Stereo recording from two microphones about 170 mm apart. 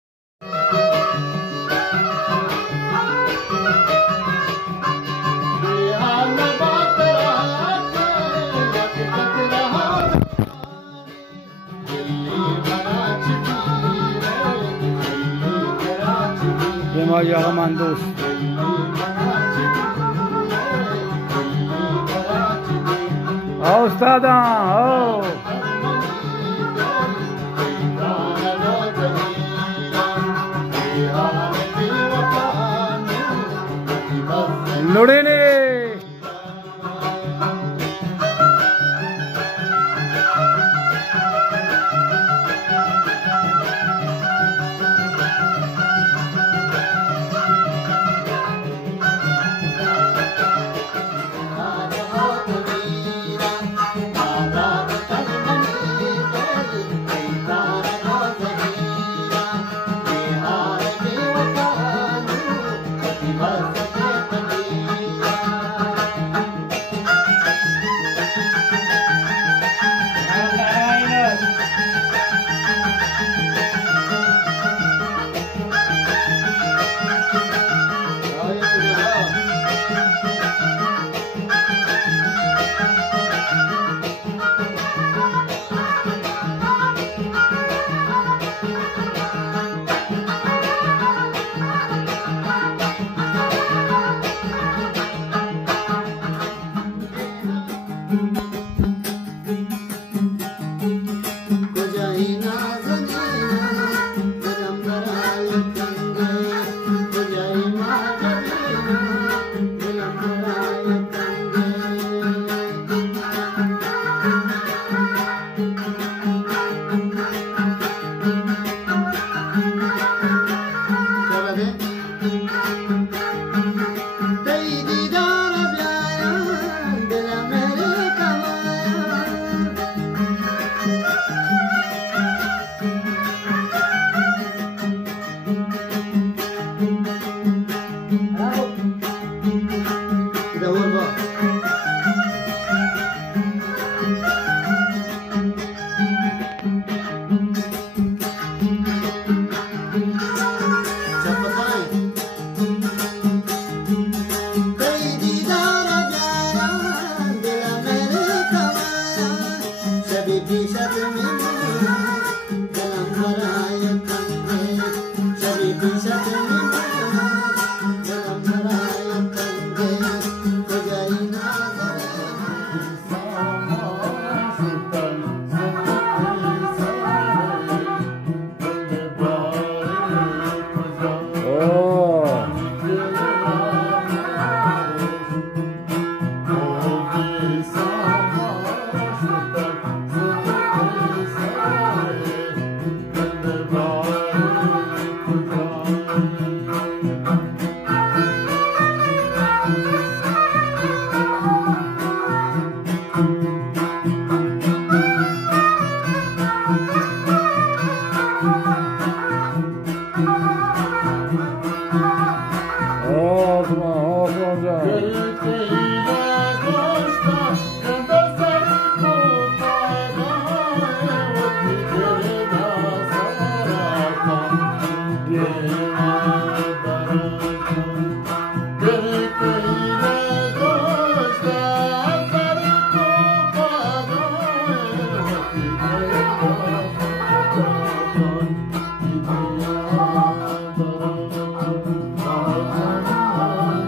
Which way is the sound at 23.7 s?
15° right (ahead or behind).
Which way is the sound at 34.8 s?
15° right (ahead or behind).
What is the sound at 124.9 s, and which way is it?
Music, 5° left (ahead or behind).